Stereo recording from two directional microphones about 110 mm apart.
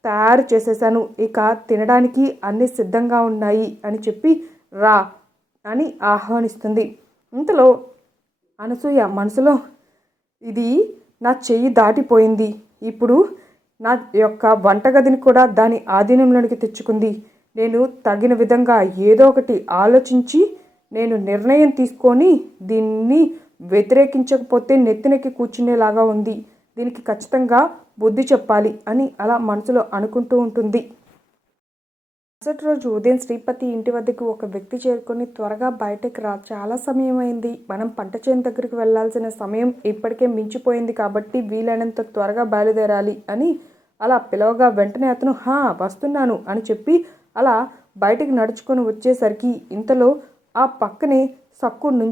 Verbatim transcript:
తయారు చేసేసాను, ఇక తినడానికి అన్నీ సిద్ధంగా ఉన్నాయి అని చెప్పి రా అని ఆహ్వానిస్తుంది. ఇంతలో అనసూయ మనసులో ఇది నా చెయ్యి దాటిపోయింది, ఇప్పుడు నా యొక్క వంటగదిని కూడా దాని ఆధీనంలోనికి తెచ్చుకుంది, నేను తగిన విధంగా ఏదో ఒకటి ఆలోచించి నేను నిర్ణయం తీసుకొని దీన్ని వ్యతిరేకించకపోతే నెత్తినెక్కి కూర్చునేలాగా ఉంది, దీనికి ఖచ్చితంగా బుద్ధి చెప్పాలి అని అలా మనసులో అనుకుంటూ ఉంటుంది. మరుసటి రోజు ఉదయం శ్రీపతి ఇంటి వద్దకు ఒక వ్యక్తి చేరుకొని త్వరగా బయటకు రా, చాలా సమయం అయింది, మనం పంట చేను దగ్గరికి వెళ్లాల్సిన సమయం ఇప్పటికే మించిపోయింది కాబట్టి వీలైనంత త్వరగా బయలుదేరాలి అని అలా పిలవగా వెంటనే అతను హా వస్తున్నాను అని చెప్పి అలా బయటకు నడుచుకొని వచ్చేసరికి ఇంతలో ఆ పక్కనే సక్కు నుంచి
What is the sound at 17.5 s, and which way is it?
Speech, 25° right (ahead or behind).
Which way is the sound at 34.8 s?
10° right (ahead or behind).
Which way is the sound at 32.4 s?
20° right (ahead or behind).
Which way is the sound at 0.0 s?
30° right (ahead or behind).